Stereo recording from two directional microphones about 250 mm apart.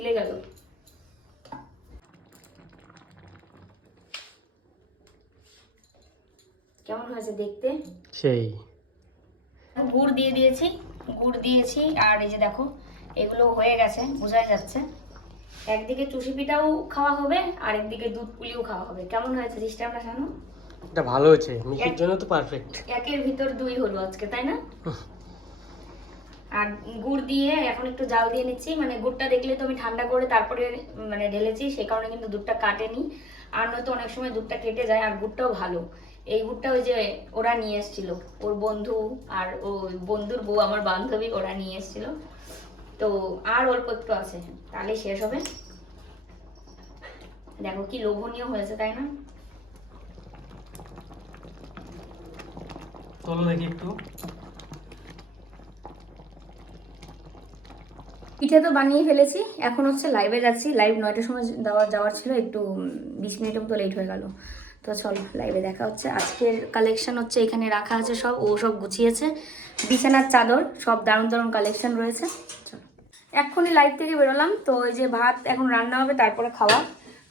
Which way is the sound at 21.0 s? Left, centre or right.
Centre.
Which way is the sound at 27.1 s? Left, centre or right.
Centre.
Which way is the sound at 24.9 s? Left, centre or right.
Centre.